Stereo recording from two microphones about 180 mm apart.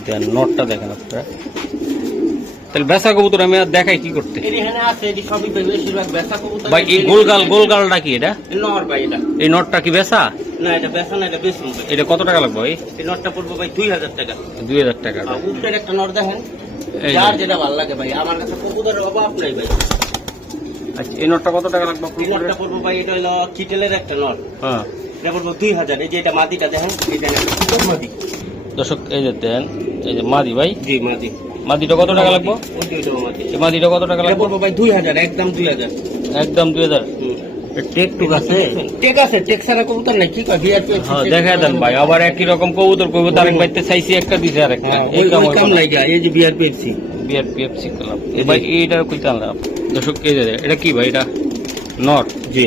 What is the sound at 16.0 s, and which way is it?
A man's voice, 40° right (ahead or behind).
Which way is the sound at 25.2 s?
40° right (ahead or behind).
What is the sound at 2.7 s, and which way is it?
A man's voice, 5° right (ahead or behind).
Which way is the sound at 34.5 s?
65° right (ahead or behind).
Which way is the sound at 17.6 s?
30° right (ahead or behind).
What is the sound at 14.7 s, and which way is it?
A man's voice, centre (ahead or behind).